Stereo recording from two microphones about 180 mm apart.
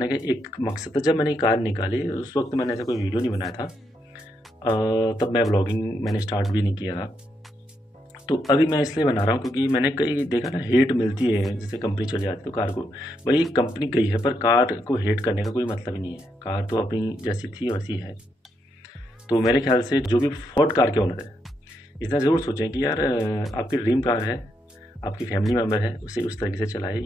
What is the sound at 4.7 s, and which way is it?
Speech, 25° left (ahead or behind).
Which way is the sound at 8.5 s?
20° left (ahead or behind).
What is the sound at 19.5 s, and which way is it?
Speech, 20° left (ahead or behind).